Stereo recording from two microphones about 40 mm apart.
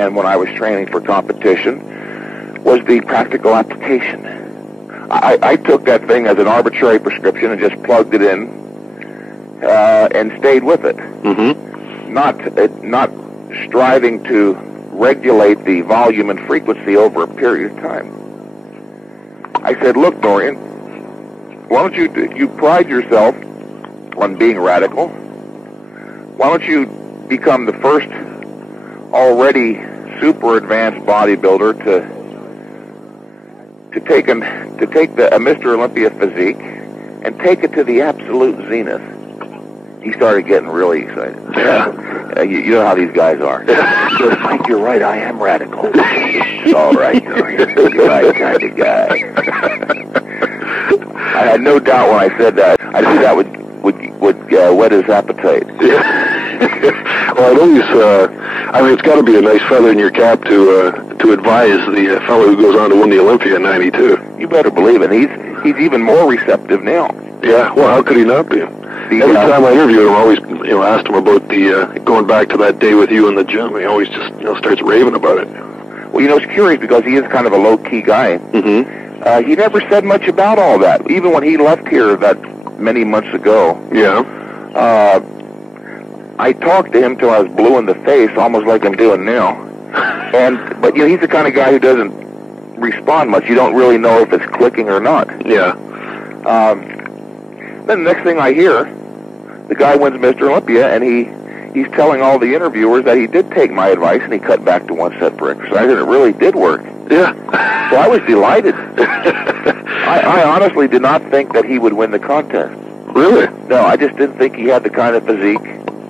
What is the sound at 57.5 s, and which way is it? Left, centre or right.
Speech, centre.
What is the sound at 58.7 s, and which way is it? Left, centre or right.
Speech, left.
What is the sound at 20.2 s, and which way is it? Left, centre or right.
Speech, left.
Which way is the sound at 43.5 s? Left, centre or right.
Left.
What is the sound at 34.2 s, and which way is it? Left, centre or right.
Speech, left.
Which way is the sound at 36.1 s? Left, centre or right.
Left.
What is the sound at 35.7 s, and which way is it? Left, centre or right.
Speech, centre.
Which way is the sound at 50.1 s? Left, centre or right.
Centre.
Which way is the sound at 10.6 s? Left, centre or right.
Centre.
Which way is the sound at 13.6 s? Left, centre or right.
Centre.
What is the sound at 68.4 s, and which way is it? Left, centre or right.
Speech, left.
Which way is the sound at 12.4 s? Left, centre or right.
Left.